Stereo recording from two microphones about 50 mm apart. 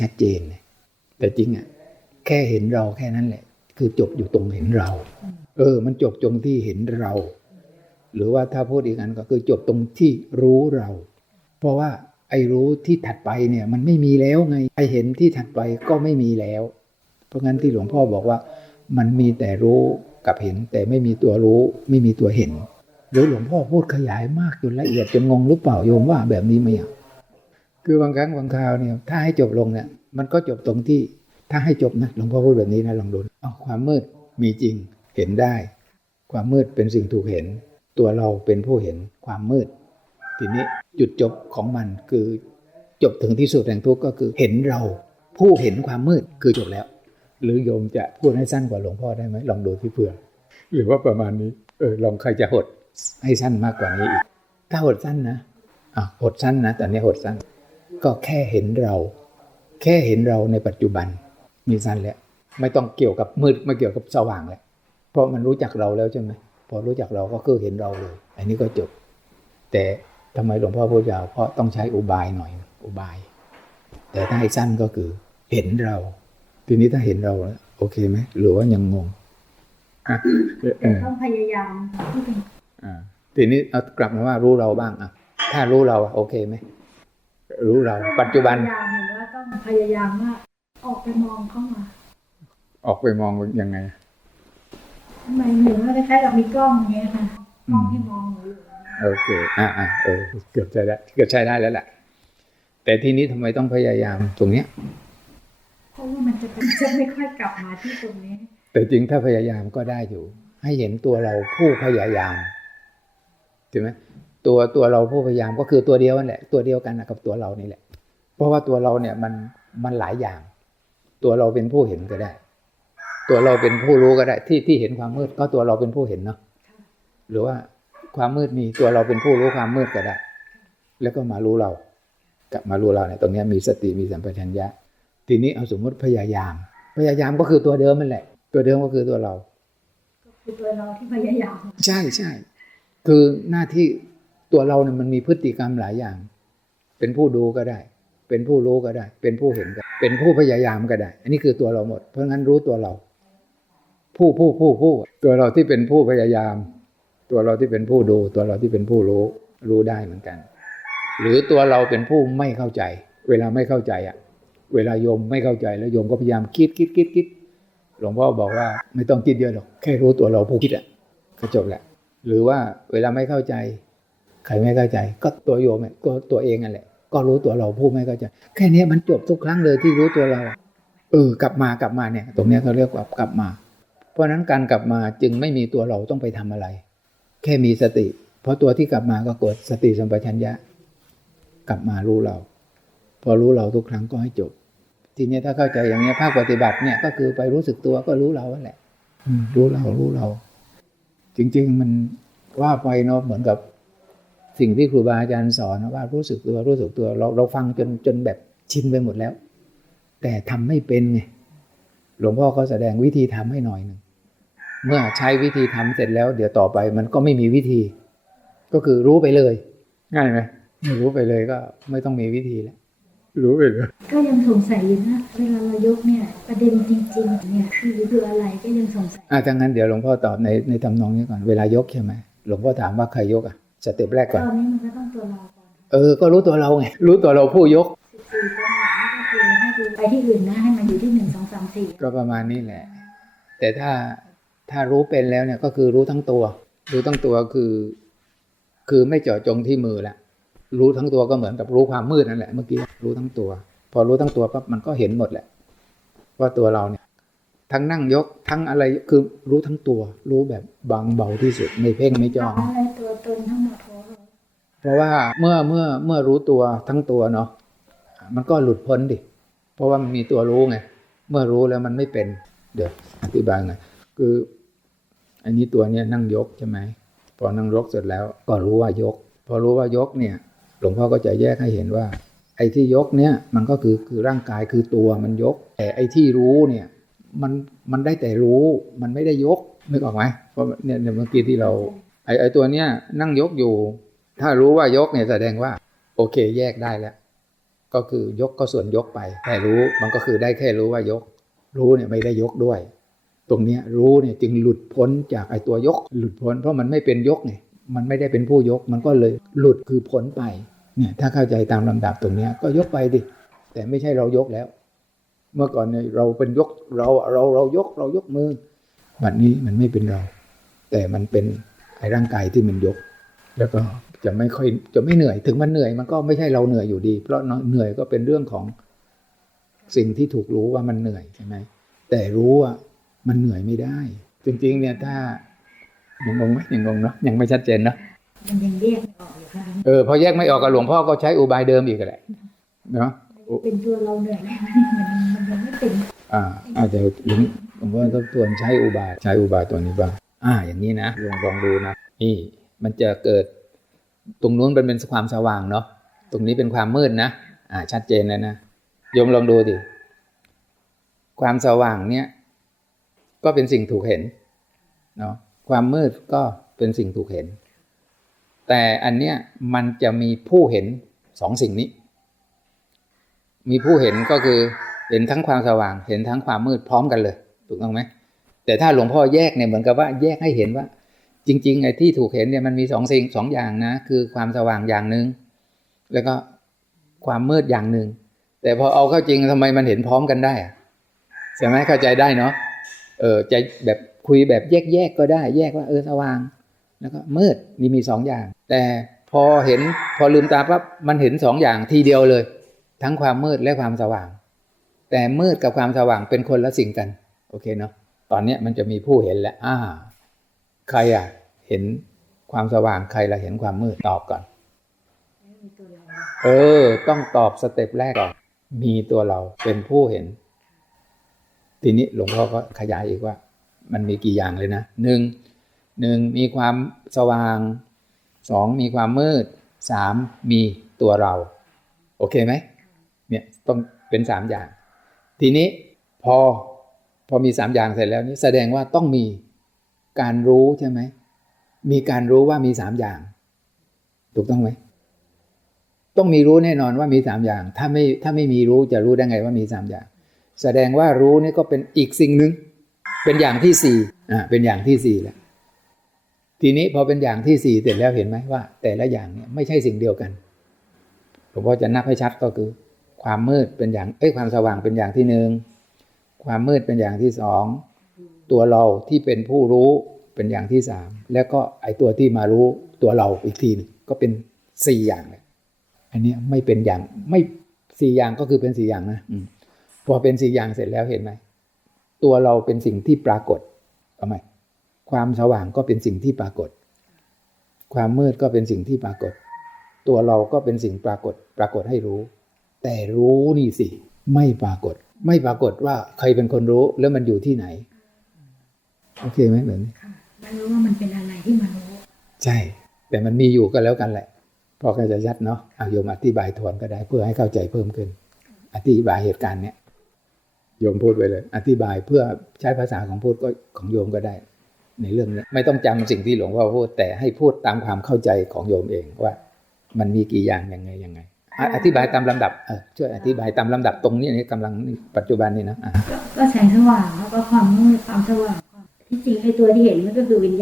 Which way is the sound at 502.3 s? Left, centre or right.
Centre.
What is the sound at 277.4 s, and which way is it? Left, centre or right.
Speech, centre.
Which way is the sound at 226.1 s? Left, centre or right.
Centre.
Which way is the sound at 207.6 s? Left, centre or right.
Centre.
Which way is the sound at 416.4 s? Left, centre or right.
Centre.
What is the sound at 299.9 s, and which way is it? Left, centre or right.
Speech, centre.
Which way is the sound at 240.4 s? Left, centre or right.
Centre.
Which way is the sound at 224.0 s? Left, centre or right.
Centre.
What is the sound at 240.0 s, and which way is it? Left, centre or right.
A woman's voice, left.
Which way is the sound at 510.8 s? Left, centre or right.
Centre.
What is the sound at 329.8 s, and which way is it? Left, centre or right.
Speech, centre.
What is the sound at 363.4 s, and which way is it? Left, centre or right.
Speech, centre.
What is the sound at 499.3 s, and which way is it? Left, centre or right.
Speech, centre.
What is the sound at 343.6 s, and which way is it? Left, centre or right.
Speech, left.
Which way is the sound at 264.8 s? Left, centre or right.
Centre.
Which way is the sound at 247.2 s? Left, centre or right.
Centre.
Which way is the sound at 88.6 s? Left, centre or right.
Centre.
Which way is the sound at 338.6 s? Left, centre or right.
Left.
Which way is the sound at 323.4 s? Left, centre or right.
Centre.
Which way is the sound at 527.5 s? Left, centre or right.
Centre.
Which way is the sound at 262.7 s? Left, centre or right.
Left.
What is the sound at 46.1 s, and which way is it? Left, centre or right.
Speech, centre.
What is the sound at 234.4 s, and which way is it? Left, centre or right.
Speech, centre.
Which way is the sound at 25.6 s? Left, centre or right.
Centre.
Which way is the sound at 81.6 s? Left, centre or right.
Centre.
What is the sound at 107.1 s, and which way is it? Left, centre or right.
Speech, centre.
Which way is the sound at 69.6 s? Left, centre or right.
Centre.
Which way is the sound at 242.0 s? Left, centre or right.
Centre.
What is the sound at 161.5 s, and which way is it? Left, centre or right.
A man's voice, centre.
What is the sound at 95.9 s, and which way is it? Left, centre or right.
A woman's voice, left.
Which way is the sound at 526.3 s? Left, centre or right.
Left.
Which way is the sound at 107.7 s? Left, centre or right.
Centre.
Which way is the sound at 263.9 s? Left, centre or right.
Left.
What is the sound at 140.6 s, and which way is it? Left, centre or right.
A woman's voice, centre.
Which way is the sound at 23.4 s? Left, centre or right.
Centre.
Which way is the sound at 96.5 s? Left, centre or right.
Centre.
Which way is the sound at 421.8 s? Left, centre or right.
Centre.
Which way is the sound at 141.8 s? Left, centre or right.
Centre.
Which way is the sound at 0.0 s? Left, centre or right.
Centre.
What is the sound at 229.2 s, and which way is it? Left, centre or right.
Speech, centre.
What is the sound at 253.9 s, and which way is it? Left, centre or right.
A man's voice, centre.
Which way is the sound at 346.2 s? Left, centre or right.
Centre.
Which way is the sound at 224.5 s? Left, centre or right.
Left.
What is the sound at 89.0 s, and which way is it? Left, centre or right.
Dog, centre.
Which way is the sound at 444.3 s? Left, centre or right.
Centre.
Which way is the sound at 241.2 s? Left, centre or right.
Left.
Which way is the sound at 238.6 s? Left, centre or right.
Left.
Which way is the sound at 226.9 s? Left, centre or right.
Left.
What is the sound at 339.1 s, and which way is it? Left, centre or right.
Snake, left.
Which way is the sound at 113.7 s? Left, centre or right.
Centre.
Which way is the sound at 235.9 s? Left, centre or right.
Centre.